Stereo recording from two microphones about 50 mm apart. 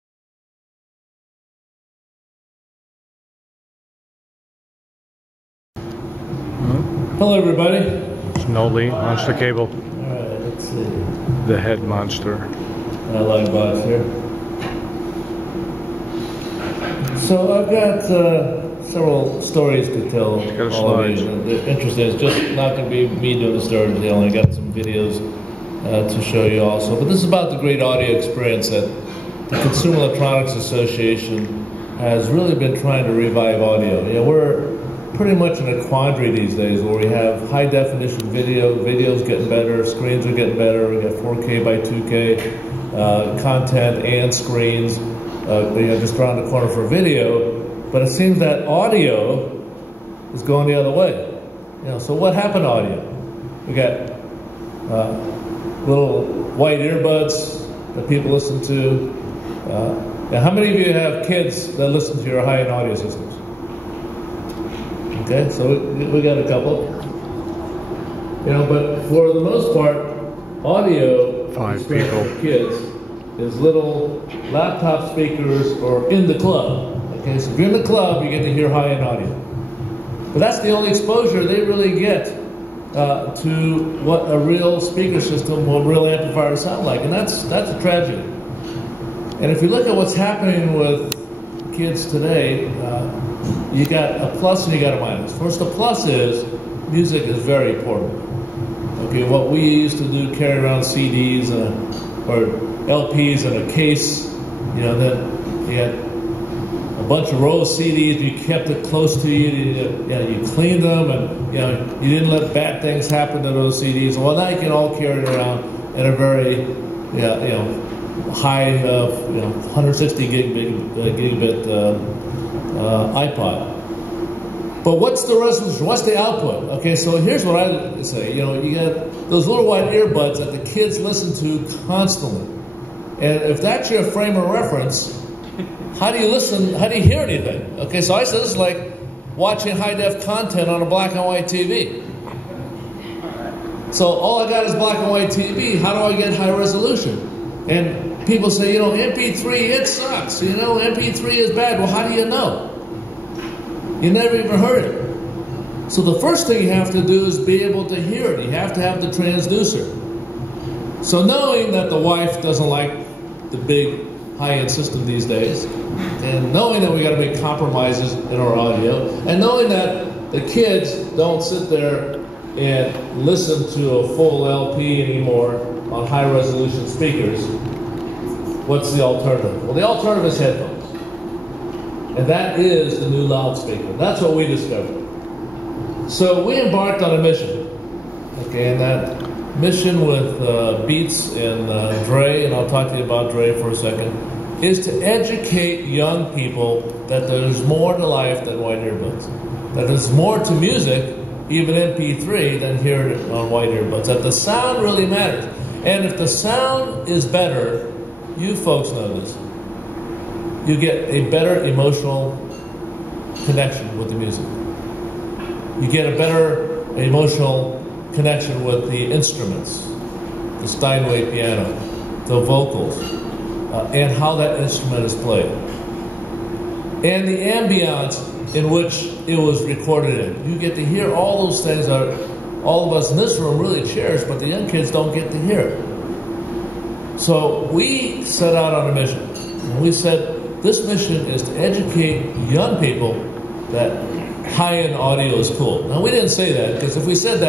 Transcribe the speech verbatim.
Hello, everybody. Noli, Monster Cable. Alright, let's see. The head monster. Live box here. So I've got uh, several stories to tell all of you. The interesting is just not going to be me doing the story today. I got some videos uh, to show you also. But this is about the great audio experience that the Consumer Electronics Association has really been trying to revive audio. You know, we're pretty much in a quandary these days where we have high definition video, video's getting better, screens are getting better, we got four K by two K uh, content and screens uh, you know, just around the corner for video, but it seems that audio is going the other way. You know, so what happened to audio? We got uh, little white earbuds that people listen to. Uh, now how many of you have kids that listen to your high-end audio systems? Okay, so we, we got a couple. You know, but for the most part, audio Five people. for kids is little laptop speakers or in the club. Okay, so if you're in the club, you get to hear high-end audio. But that's the only exposure they really get uh, to what a real speaker system will real amplifier sound like, and that's that's a tragedy. And if you look at what's happening with kids today, uh, you got a plus and you got a minus. First, the plus is music is very important. Okay, what we used to do, carry around C Ds and a, or L Ps in a case, you know, then you had a bunch of rows of C Ds, you kept it close to you, you, you, know, you cleaned them, and you know, you didn't let bad things happen to those C Ds. Well, now you can all carry it around in a very, yeah, you know, high of you know one hundred sixty gig, uh, gigabit uh, uh, iPod. But what's the resolution? What's the output? Okay, so here's what I say. You know, you got those little white earbuds that the kids listen to constantly, and if that's your frame of reference, how do you listen? How do you hear anything? Okay, so I said this is like watching high def content on a black and white T V. So all I got is black and white T V. How do I get high resolution? And people say, you know, M P three, it sucks. You know, M P three is bad. Well, how do you know? You never even heard it. So the first thing you have to do is be able to hear it. You have to have the transducer. So knowing that the wife doesn't like the big high-end system these days, and knowing that we got to make compromises in our audio, and knowing that the kids don't sit there and listen to a full L P anymore on high-resolution speakers, what's the alternative? Well, the alternative is headphones. And that is the new loudspeaker. That's what we discovered. So we embarked on a mission. Okay, and that mission with uh, Beats and uh, Dre, and I'll talk to you about Dre for a second, is to educate young people that there's more to life than white earbuds. That there's more to music, even M P three, than hearing it on white earbuds. That the sound really matters. And if the sound is better, you folks know this, you get a better emotional connection with the music. You get a better emotional connection with the instruments, the Steinway piano, the vocals, uh, and how that instrument is played. And the ambience in which it was recorded in. You get to hear all those things that all of us in this room really cherish, but the young kids don't get to hear it. So we set out on a mission. And we said, this mission is to educate young people that high-end audio is cool. Now, we didn't say that, because if we said that,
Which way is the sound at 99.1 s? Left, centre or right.
Left.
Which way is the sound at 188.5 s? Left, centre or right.
Left.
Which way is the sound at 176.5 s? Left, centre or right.
Left.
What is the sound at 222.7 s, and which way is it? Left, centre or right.
A man's voice, left.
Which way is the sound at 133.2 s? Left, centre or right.
Left.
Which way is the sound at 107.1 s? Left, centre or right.
Left.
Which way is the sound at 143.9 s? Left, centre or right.
Left.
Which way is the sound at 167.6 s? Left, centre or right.
Left.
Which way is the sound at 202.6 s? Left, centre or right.
Left.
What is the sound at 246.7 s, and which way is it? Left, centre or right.
A man's voice, left.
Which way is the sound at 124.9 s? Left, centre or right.
Left.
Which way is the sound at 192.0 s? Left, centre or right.
Left.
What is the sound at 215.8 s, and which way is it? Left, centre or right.
A man's voice, left.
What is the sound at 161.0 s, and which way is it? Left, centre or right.
A man's voice, left.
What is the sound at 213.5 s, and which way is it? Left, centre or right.
A man's voice, left.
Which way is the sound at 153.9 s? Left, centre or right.
Left.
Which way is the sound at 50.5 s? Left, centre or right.
Left.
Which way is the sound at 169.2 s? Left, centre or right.
Left.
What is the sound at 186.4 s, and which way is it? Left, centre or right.
Speech, left.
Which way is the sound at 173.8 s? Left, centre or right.
Left.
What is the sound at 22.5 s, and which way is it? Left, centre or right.
A man's voice, left.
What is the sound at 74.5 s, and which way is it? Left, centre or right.
Speech, left.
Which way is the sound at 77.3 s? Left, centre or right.
Left.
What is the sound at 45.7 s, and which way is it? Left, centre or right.
A man's voice, left.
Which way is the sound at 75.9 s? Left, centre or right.
Left.